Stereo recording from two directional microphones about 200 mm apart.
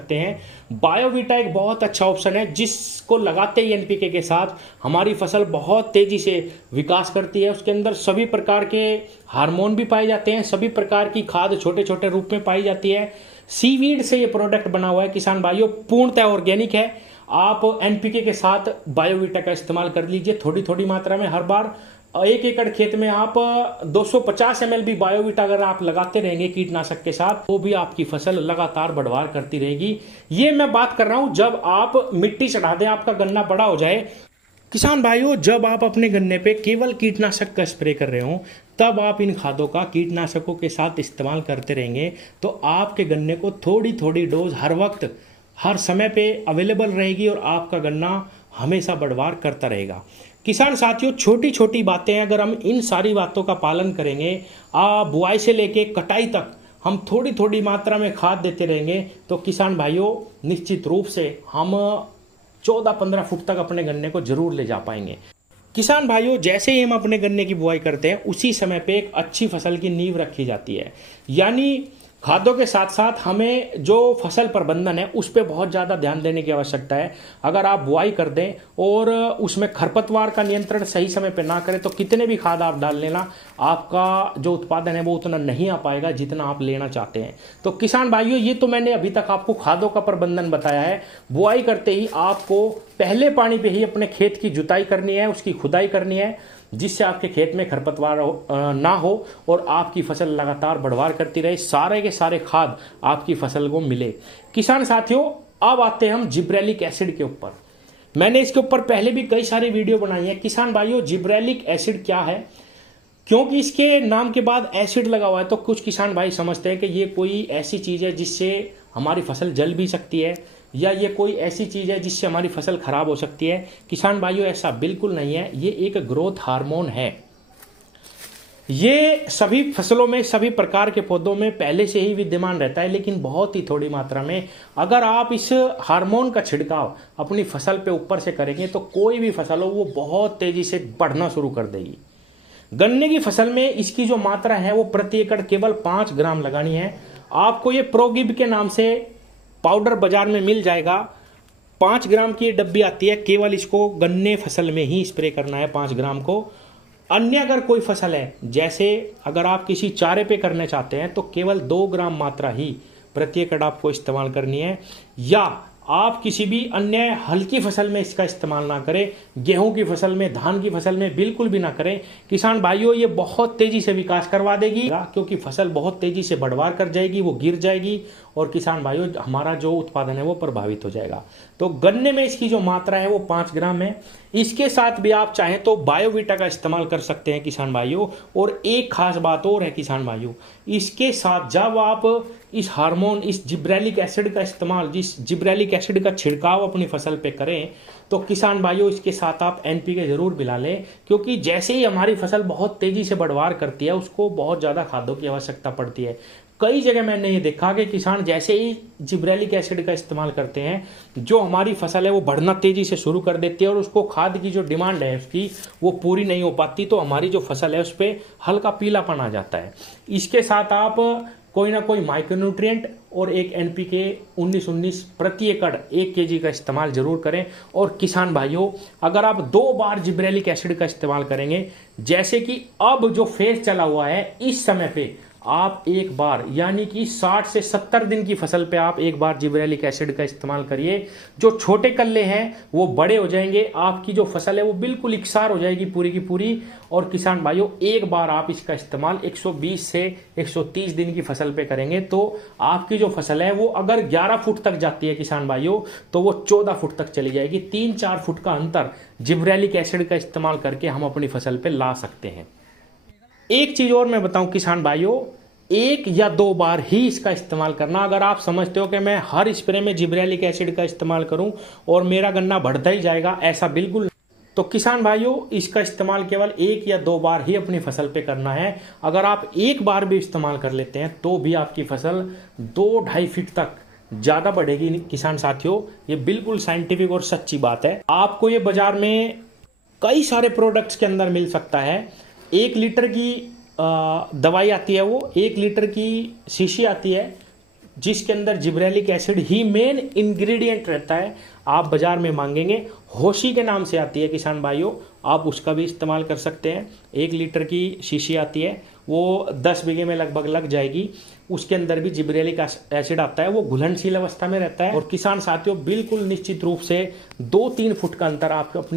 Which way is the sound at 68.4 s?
40° right (ahead or behind).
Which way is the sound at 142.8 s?
30° right (ahead or behind).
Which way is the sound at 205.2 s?
30° right (ahead or behind).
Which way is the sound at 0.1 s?
35° right (ahead or behind).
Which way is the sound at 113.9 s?
30° right (ahead or behind).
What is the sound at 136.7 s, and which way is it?
Speech, 20° right (ahead or behind).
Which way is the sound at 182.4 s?
30° right (ahead or behind).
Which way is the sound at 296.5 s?
30° right (ahead or behind).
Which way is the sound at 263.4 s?
30° right (ahead or behind).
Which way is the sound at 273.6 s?
25° right (ahead or behind).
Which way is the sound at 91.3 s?
25° right (ahead or behind).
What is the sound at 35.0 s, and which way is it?
Speech, 40° right (ahead or behind).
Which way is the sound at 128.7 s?
30° right (ahead or behind).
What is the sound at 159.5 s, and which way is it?
Speech, 30° right (ahead or behind).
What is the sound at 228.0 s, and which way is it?
Speech, 20° right (ahead or behind).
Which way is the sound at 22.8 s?
35° right (ahead or behind).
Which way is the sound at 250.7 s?
25° right (ahead or behind).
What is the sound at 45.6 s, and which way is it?
Speech, 40° right (ahead or behind).